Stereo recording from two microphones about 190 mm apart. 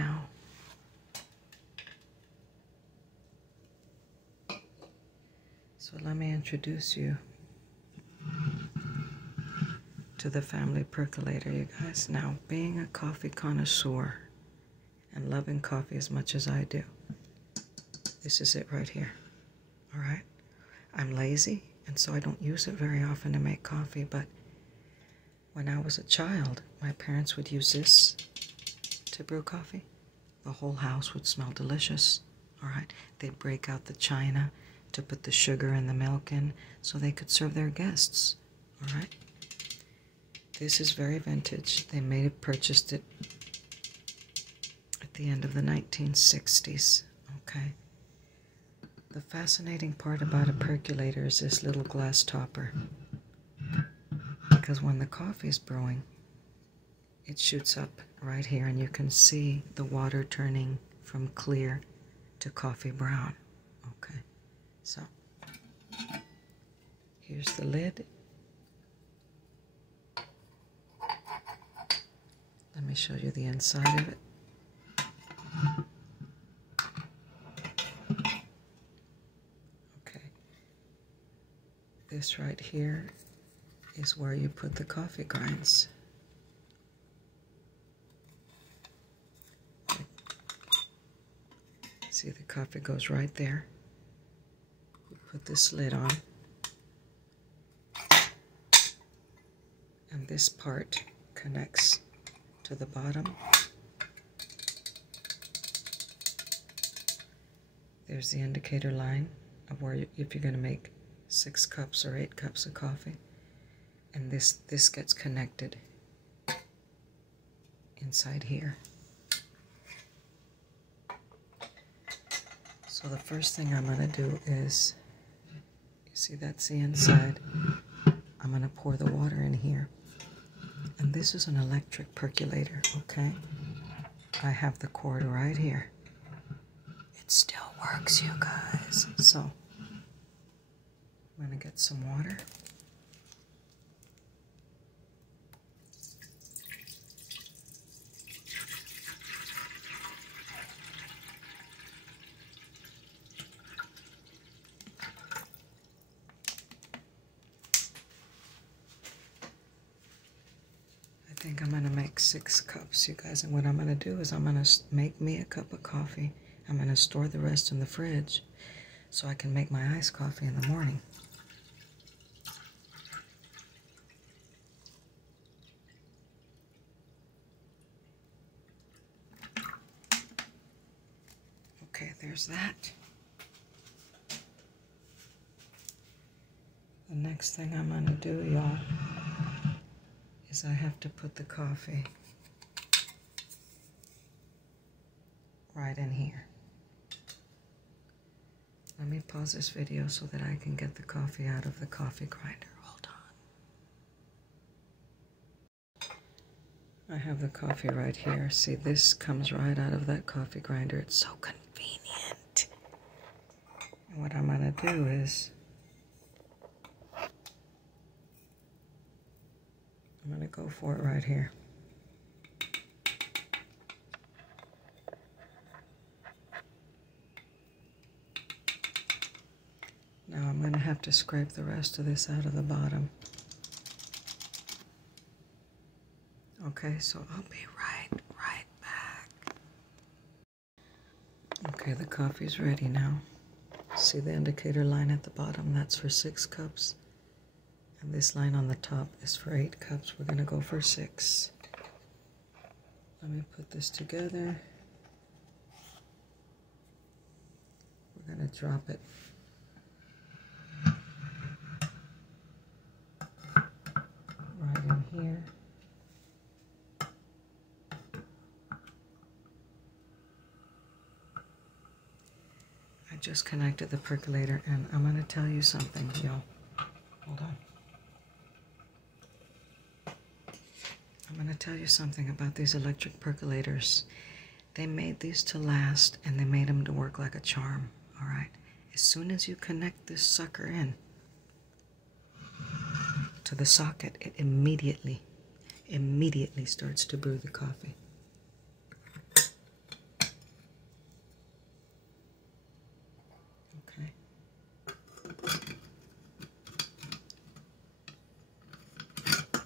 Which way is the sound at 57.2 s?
5° left (ahead or behind).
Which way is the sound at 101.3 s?
15° left (ahead or behind).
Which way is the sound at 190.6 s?
25° left (ahead or behind).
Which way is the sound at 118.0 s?
10° left (ahead or behind).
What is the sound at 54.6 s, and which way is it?
Speech, 10° left (ahead or behind).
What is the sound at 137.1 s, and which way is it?
Speech, 15° left (ahead or behind).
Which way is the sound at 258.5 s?
20° left (ahead or behind).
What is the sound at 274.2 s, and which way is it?
Speech, 20° left (ahead or behind).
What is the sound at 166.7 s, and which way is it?
Speech, 10° left (ahead or behind).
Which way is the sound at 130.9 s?
20° left (ahead or behind).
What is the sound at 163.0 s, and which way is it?
Speech, 20° left (ahead or behind).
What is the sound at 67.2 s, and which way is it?
Speech, 5° left (ahead or behind).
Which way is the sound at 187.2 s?
30° left (ahead or behind).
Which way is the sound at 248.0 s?
10° left (ahead or behind).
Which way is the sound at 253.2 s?
25° left (ahead or behind).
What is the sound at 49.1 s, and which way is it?
Speech, 10° left (ahead or behind).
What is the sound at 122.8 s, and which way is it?
Speech, 20° left (ahead or behind).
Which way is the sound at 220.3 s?
15° left (ahead or behind).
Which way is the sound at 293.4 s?
10° left (ahead or behind).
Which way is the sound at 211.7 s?
10° left (ahead or behind).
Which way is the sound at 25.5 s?
5° left (ahead or behind).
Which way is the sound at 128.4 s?
20° left (ahead or behind).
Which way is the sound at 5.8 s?
15° left (ahead or behind).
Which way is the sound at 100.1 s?
5° left (ahead or behind).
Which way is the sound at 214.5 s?
5° left (ahead or behind).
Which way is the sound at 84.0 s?
15° left (ahead or behind).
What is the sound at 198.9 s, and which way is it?
Speech, 10° left (ahead or behind).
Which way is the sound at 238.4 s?
10° left (ahead or behind).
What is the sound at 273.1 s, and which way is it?
Speech, 10° left (ahead or behind).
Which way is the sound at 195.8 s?
15° left (ahead or behind).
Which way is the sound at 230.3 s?
15° left (ahead or behind).